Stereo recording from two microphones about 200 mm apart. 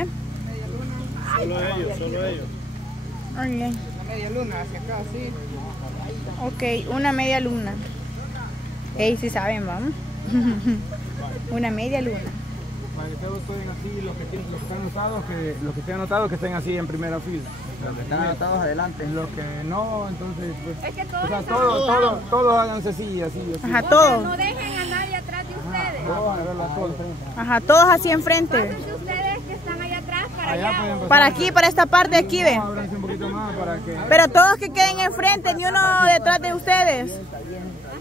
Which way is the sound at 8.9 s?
5° left (ahead or behind).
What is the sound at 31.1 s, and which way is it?
Speech, 5° left (ahead or behind).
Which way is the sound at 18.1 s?
65° left (ahead or behind).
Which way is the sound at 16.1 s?
10° right (ahead or behind).